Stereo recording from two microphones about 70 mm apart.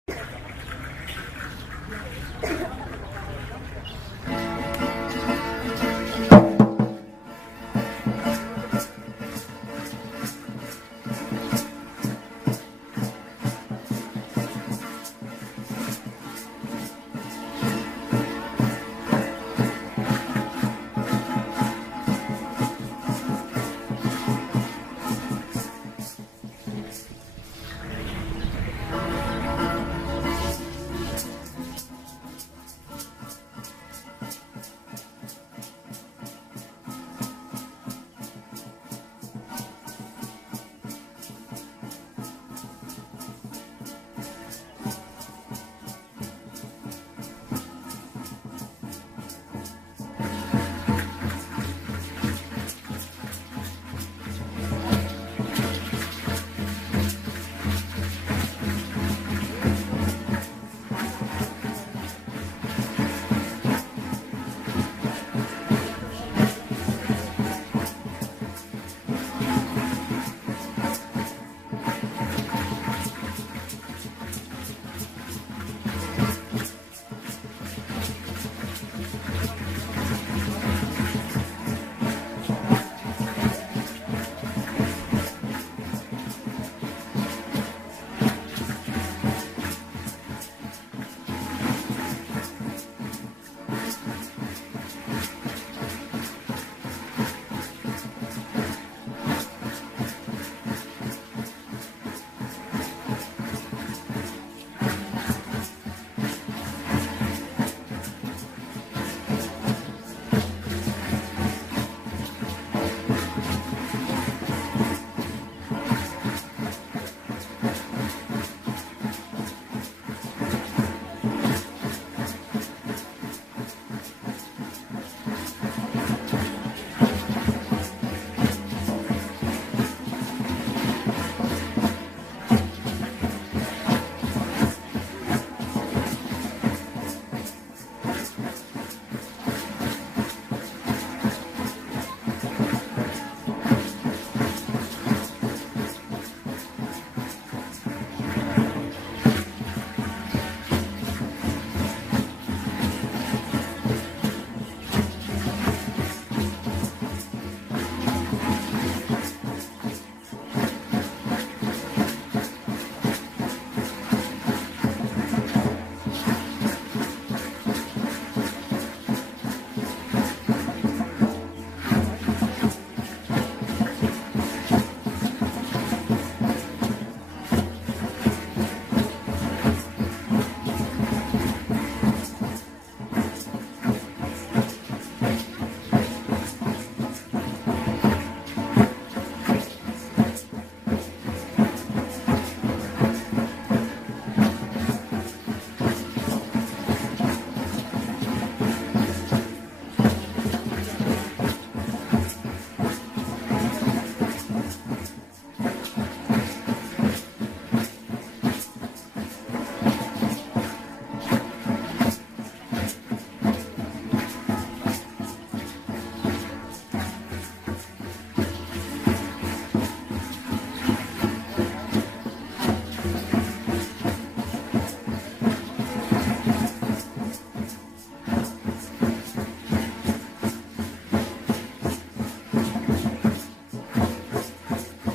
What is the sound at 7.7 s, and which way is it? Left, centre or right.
Music, centre.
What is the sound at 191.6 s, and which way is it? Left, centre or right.
Music, left.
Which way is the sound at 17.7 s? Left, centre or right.
Centre.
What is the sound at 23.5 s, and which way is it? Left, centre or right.
Music, centre.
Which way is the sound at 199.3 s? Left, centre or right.
Left.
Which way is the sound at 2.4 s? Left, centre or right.
Right.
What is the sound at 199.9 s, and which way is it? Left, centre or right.
Music, left.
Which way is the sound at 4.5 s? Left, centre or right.
Centre.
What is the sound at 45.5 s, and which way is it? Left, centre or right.
Music, centre.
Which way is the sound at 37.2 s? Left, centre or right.
Centre.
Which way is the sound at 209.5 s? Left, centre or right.
Left.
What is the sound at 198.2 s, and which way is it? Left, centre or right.
Music, left.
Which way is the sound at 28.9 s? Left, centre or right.
Centre.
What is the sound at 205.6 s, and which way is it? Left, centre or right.
Dog, left.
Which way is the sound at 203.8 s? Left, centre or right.
Left.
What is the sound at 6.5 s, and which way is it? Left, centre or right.
Music, left.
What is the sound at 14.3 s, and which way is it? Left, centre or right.
Music, centre.